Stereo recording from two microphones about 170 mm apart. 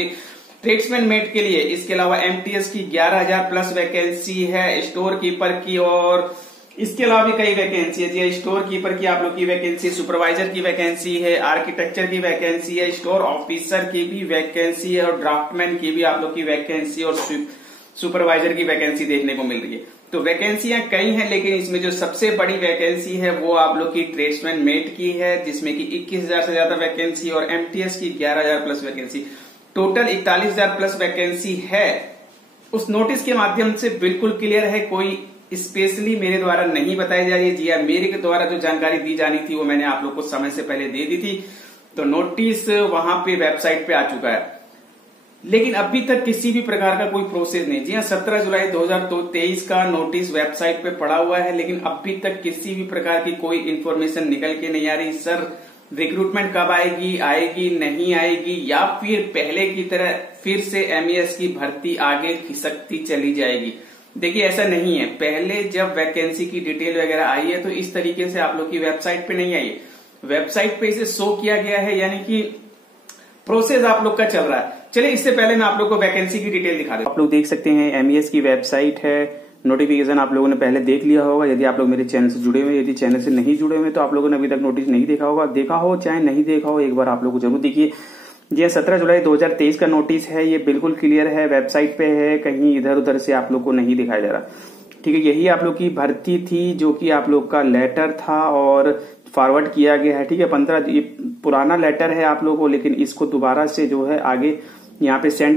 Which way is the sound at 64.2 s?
10° left (ahead or behind).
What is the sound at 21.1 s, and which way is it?
Speech, 5° left (ahead or behind).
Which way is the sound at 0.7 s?
5° left (ahead or behind).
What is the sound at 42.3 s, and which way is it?
Speech, 5° left (ahead or behind).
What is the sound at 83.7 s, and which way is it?
Speech, 5° left (ahead or behind).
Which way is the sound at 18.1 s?
10° left (ahead or behind).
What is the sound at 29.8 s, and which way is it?
Speech, 5° left (ahead or behind).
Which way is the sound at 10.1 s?
Centre (ahead or behind).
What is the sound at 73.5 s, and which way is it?
Speech, 10° left (ahead or behind).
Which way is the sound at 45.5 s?
10° left (ahead or behind).